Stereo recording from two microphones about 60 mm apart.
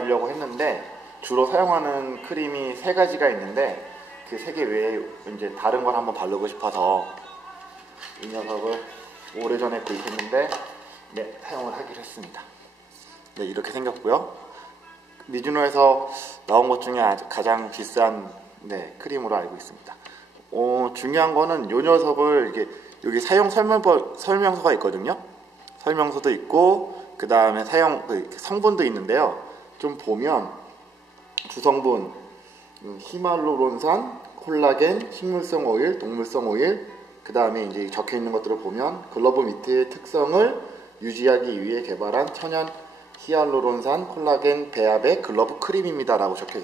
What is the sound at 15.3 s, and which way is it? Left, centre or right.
Speech, right.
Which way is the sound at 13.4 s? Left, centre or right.
Right.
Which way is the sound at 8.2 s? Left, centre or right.
Right.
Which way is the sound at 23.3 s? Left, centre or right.
Right.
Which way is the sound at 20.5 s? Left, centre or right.
Right.